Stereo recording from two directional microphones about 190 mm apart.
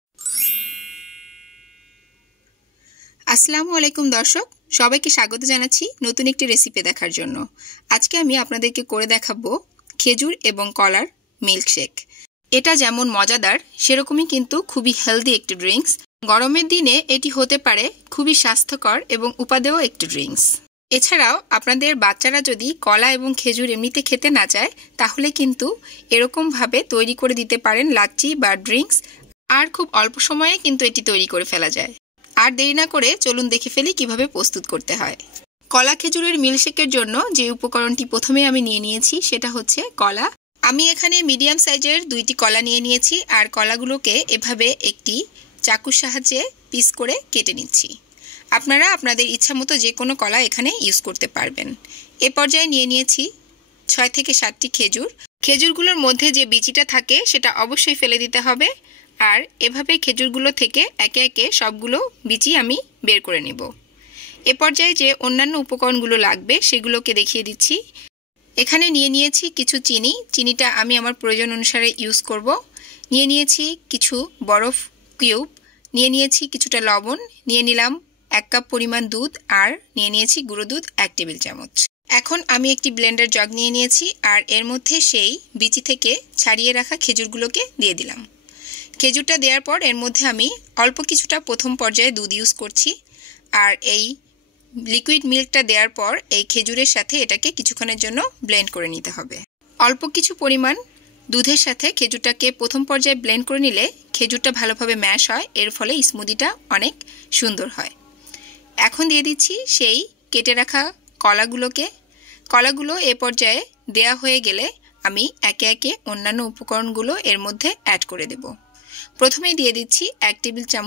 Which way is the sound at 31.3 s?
15° left (ahead or behind).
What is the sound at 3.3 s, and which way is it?
Speech, 20° left (ahead or behind).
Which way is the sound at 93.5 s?
15° left (ahead or behind).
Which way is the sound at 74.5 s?
10° left (ahead or behind).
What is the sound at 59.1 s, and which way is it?
Speech, 15° left (ahead or behind).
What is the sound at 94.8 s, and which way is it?
Speech, 15° left (ahead or behind).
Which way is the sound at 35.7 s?
5° left (ahead or behind).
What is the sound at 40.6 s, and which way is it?
Speech, 15° left (ahead or behind).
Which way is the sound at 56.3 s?
35° left (ahead or behind).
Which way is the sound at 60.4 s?
10° left (ahead or behind).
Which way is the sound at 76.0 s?
10° left (ahead or behind).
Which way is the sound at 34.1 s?
15° left (ahead or behind).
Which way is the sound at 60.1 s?
35° left (ahead or behind).